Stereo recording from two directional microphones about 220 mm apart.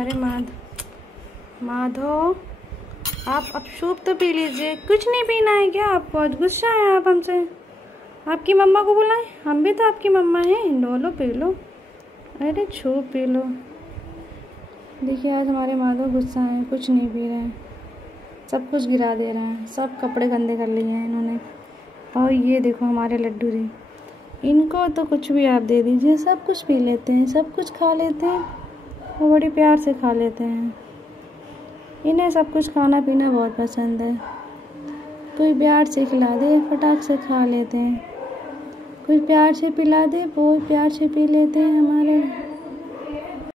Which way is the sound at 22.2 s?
10° right (ahead or behind).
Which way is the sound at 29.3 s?
10° right (ahead or behind).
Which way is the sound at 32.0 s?
10° right (ahead or behind).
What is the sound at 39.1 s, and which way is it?
Speech, 15° right (ahead or behind).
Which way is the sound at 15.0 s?
20° right (ahead or behind).